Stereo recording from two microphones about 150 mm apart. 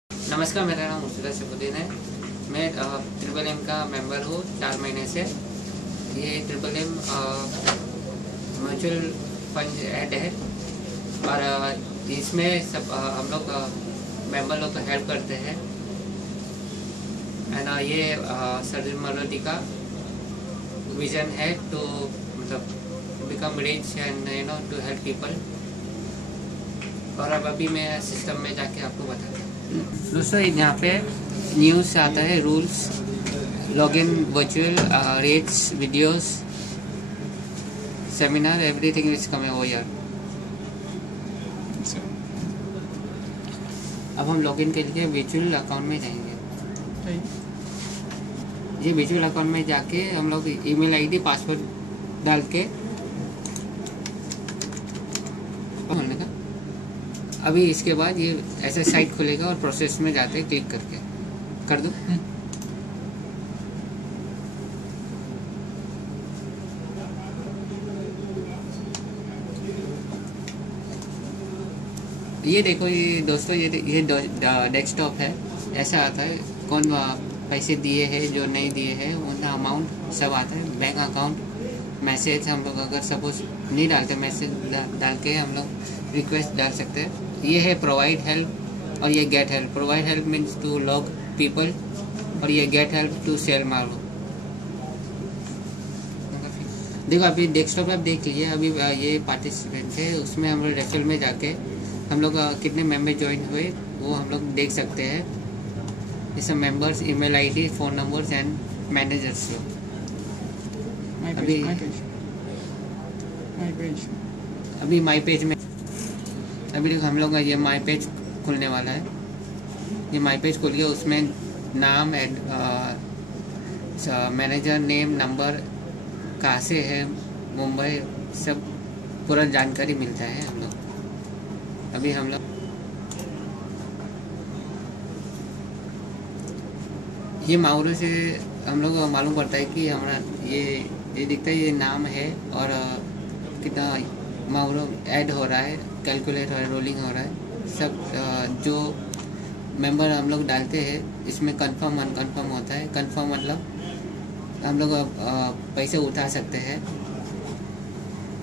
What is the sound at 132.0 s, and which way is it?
Speech, 90° left.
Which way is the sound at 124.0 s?
90° left.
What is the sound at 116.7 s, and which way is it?
Speech, 90° left.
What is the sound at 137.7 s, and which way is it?
Speech, 90° left.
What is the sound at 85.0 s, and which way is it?
Speech, 85° left.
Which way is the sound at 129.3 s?
90° left.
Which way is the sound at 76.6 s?
25° left (ahead or behind).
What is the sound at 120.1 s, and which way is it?
Speech, 90° left.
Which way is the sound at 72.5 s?
90° left.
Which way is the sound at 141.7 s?
90° left.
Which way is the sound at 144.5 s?
90° left.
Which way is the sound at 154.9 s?
90° left.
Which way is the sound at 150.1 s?
90° left.